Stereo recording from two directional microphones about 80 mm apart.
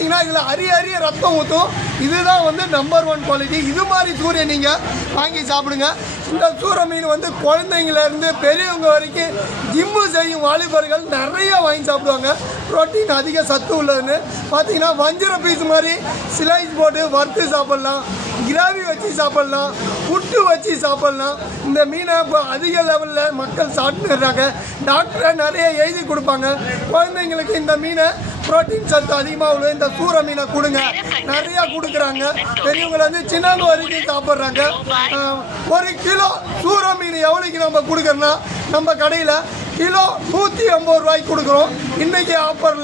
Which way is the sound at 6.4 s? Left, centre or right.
Right.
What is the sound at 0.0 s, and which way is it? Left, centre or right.
A man's voice, right.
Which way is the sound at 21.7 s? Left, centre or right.
Right.